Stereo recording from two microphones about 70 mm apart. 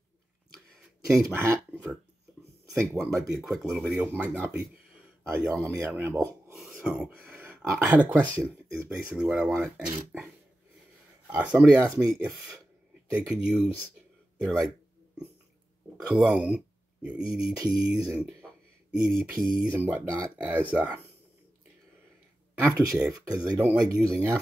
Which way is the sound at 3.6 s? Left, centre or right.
Centre.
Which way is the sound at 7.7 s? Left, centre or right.
Centre.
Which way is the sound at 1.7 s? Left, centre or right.
Right.